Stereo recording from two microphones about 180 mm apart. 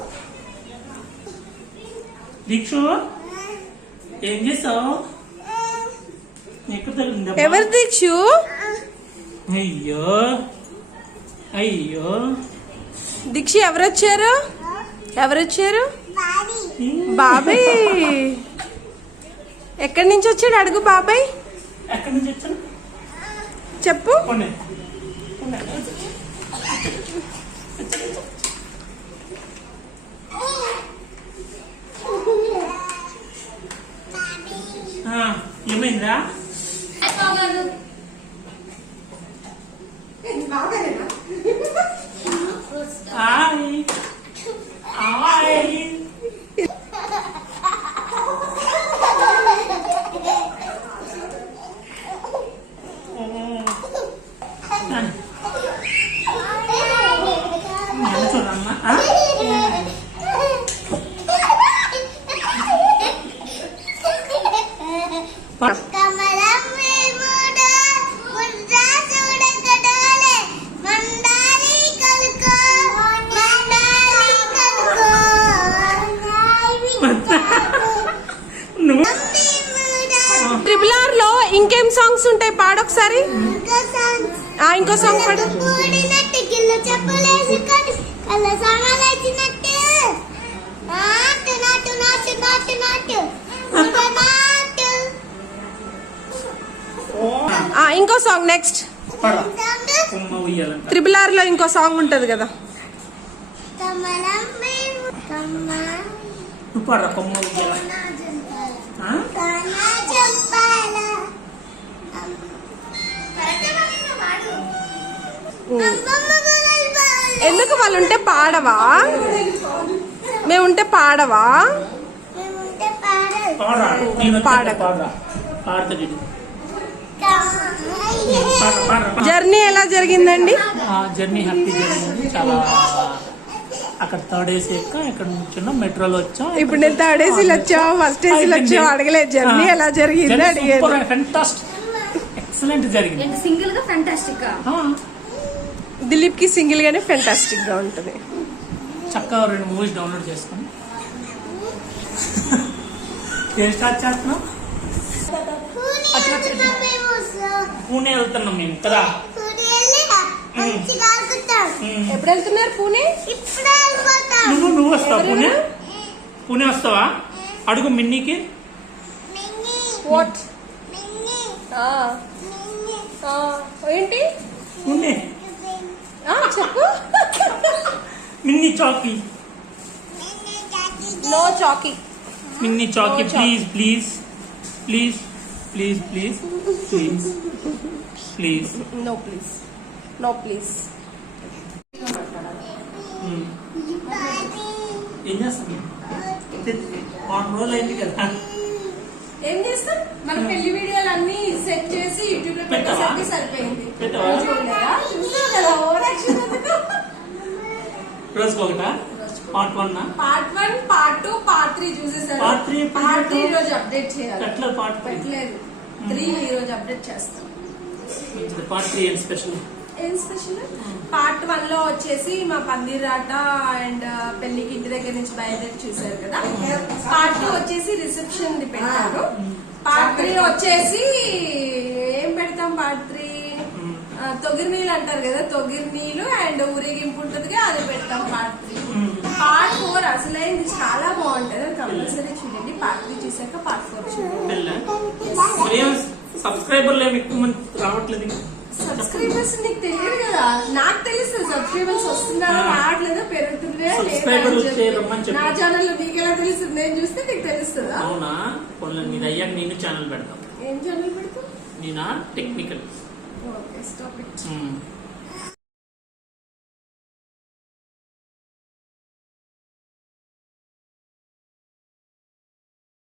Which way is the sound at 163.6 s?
15° left (ahead or behind).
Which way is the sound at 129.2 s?
Centre (ahead or behind).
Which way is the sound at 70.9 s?
5° right (ahead or behind).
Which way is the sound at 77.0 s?
10° left (ahead or behind).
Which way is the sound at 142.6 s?
10° left (ahead or behind).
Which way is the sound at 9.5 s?
15° left (ahead or behind).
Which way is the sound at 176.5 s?
20° right (ahead or behind).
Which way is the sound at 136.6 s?
Centre (ahead or behind).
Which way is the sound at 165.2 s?
30° right (ahead or behind).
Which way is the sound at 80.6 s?
5° right (ahead or behind).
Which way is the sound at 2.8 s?
5° left (ahead or behind).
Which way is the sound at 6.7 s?
15° left (ahead or behind).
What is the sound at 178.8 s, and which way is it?
A child's voice, 15° left (ahead or behind).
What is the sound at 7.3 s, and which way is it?
A woman's voice, centre (ahead or behind).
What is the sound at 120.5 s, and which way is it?
A woman's voice, centre (ahead or behind).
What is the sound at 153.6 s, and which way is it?
Speech, 15° left (ahead or behind).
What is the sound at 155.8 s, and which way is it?
Children playing, 20° left (ahead or behind).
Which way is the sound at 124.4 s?
Centre (ahead or behind).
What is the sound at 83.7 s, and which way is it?
Music, centre (ahead or behind).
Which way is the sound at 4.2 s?
10° left (ahead or behind).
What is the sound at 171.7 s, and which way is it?
A woman's voice, 25° right (ahead or behind).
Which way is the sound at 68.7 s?
5° right (ahead or behind).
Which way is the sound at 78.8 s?
5° left (ahead or behind).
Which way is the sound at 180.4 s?
40° left (ahead or behind).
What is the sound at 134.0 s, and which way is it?
A woman's voice, 15° left (ahead or behind).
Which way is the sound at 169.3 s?
40° left (ahead or behind).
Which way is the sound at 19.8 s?
5° right (ahead or behind).